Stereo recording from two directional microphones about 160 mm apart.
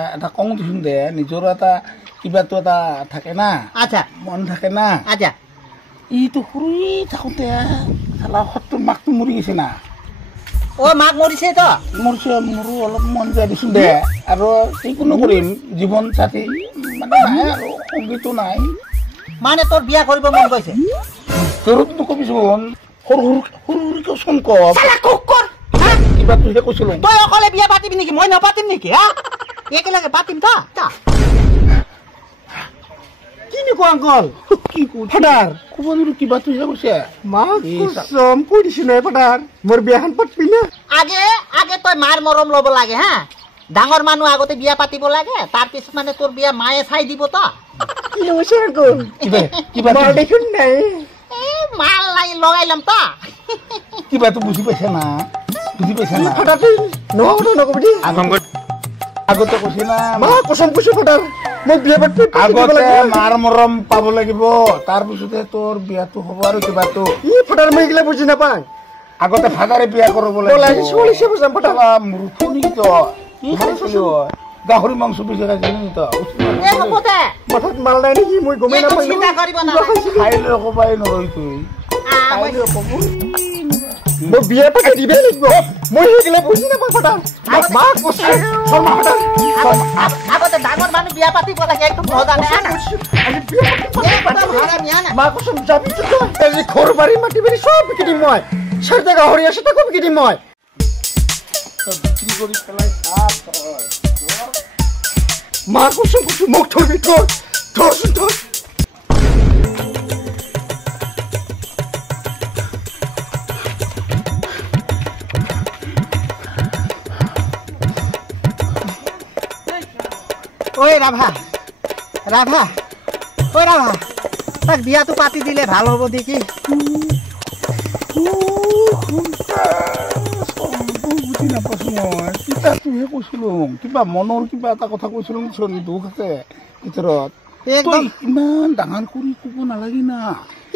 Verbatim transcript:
এটা কং দিছোন দে নিজৰো এটা কিবাটো এটা থাকে না আচ্ছা মন থাকে না আচ্ছা ইটো খুৰি থাকোতে শালা হতটো মাকটো মৰি গৈছে না ও মাক মৰিছে তো মৰিছে মোৰো অলপ মন যায় দিছোন দে আৰু যিকোনো কৰিম জীৱন সাথী মানে নাই আৰু সংগীতো নাই মানে তোৰ বিয়া কৰিব মন গৈছে তোৰতো কবিছোন সৰু সৰু সৰু কোন ক কৰ কিবা তুহে কৈছিলো তই অকলে বিয়া পাতিবি নেকি মই নাপাতিম নেকি হা একেলগে পাতিম তা তা কিনি কো আঙ্কল কি কো ফাদার কোবনৰু কিবা তুহে কৈছে মা কসম কৈ দিছ নাই ফাদার মোর বিয়াখন পাতবি না আগে আগে তই মাৰ মৰম লব লাগে হা ডাঙৰ মানুহ আগতে বিয়া পাতিব লাগে তাৰ পিছত মানে তোৰ বিয়া মায়ে চাই দিব তা কি হৈছে আঙ্কল কিবা কিবা মাৰ দেখুন নাই এ মাল লাই লগাইলাম তা কিবা তো বুঝি পাইছ না বুঝি পাইছ না ফাদার নকবি নকবি আগত আগতে কৈছে না মা কসম কৈছো ফাদার মই বিয়া পাতি আগতে মাৰ মৰম পাব লাগিব তাৰ পিছতে তোৰ বিয়াটো হ'ব আৰু কিবাটো ই ফাদার মই গিলা বুজি না পাই আগতে ফাদারে বিয়া কৰিব লাগিব বলাই চলিছে বুজাম ফাদার মুরুখনি তো কি খাইছিলো গাহৰি মাংস বিচৰা জানি তো এ হবতে মাথাত মাল নাই নেকি মই গমে না পাই চিন্তা কৰিব না খাইলে কবাই নৰই তুই আ মই কবু মই বিয়া পাতি দিবে লাগিব মই হেগিলা বুজি না পাই ফাদার মা কষ্ট শর্মা ফাদার আগতে ডাঙৰ মানুহ বিয়া পাতিব লাগে একটু মজা না আমি বিয়া পাতি ফাদার ভাড়া নিয়া না মা কষ্ট যাবি তো এই খৰবাৰী মাটি বেৰি সব বিকি দিম মই সরতে গাহৰি আছে তো বিকি দিম মই সব বিক্রি কৰি পেলাই সাপ হয় মা কষ্ট কষ্ট মুখ ধরবি তো ধর ধর ওই রাভা রাভা ওই রাভা তাক বিয়াটো পাতি দিলে ভাল হ'ব দেখি বুজি নাপাইছো মই কিবা তুহে কৈছিলো কিবা মনৰ কিবা এটা কথা কৈছিলো দুখ আছে ভিতৰত একদম ইমান ডাঙৰ কৰি ক'ব নালাগে না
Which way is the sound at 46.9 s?
10° left (ahead or behind).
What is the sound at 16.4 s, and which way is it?
Music, centre (ahead or behind).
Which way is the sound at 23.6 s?
15° left (ahead or behind).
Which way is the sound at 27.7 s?
35° left (ahead or behind).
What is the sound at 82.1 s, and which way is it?
Speech, 15° left (ahead or behind).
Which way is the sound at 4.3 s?
15° left (ahead or behind).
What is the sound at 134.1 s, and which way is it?
A woman's voice, 15° left (ahead or behind).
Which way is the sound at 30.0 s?
25° left (ahead or behind).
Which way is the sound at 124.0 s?
Centre (ahead or behind).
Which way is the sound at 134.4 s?
5° left (ahead or behind).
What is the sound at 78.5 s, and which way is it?
Speech, 10° left (ahead or behind).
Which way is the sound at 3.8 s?
30° left (ahead or behind).